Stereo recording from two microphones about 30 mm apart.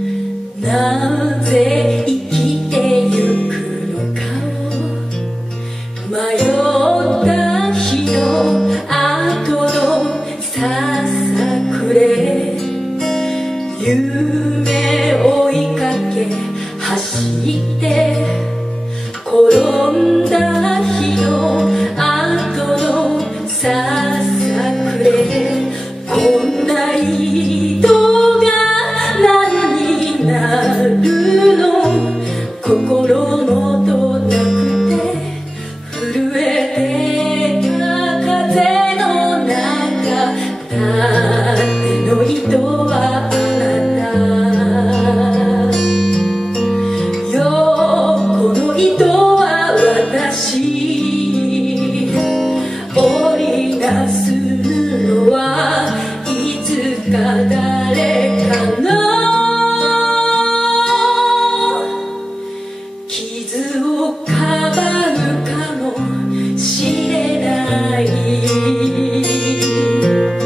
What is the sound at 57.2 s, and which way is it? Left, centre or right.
Music, centre.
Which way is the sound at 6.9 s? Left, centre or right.
Centre.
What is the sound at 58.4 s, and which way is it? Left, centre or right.
Music, centre.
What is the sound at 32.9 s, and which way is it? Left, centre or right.
Music, centre.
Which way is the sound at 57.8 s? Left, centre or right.
Left.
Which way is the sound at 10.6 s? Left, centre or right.
Centre.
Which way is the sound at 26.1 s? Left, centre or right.
Centre.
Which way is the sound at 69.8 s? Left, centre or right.
Left.